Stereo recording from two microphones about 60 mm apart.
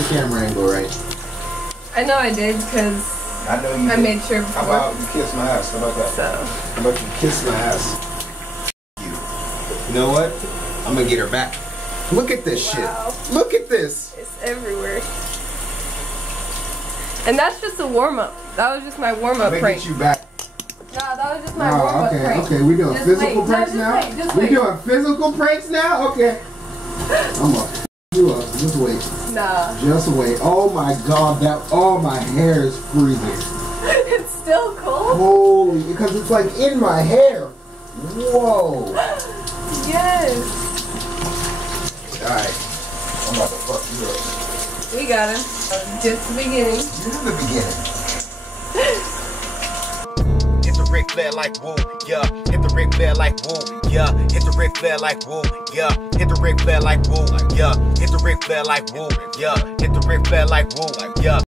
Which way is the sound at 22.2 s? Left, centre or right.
Centre.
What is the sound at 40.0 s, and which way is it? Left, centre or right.
Speech, centre.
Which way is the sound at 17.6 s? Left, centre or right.
Right.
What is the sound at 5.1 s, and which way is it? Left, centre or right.
Speech, left.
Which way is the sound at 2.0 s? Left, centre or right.
Centre.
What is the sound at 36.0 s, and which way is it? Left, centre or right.
Speech, centre.